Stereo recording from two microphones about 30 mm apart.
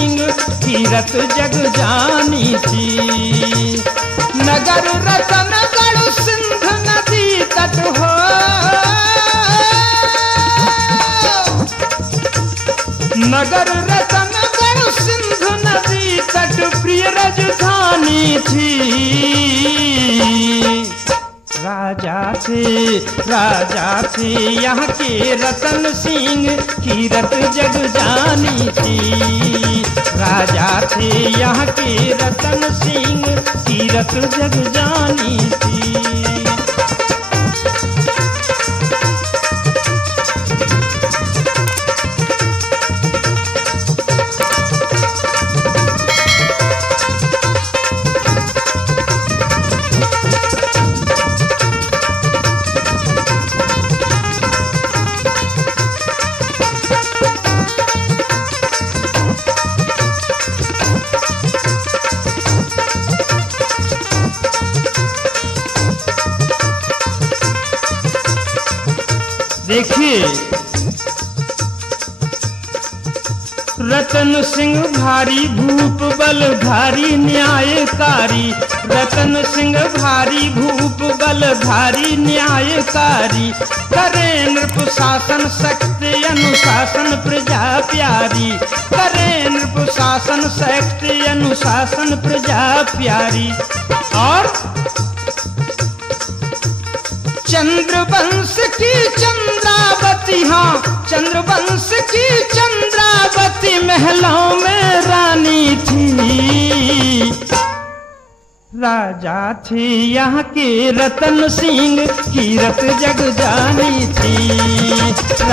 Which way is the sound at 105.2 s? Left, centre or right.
Left.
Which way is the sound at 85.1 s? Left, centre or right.
Left.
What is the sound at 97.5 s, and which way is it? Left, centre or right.
Music, left.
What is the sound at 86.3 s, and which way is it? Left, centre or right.
Music, centre.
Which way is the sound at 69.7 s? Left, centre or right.
Left.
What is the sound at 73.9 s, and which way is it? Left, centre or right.
Music, left.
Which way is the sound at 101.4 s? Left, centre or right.
Left.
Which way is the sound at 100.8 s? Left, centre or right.
Left.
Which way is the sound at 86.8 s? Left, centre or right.
Left.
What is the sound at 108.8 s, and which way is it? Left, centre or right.
Music, left.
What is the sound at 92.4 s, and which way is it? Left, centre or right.
Music, left.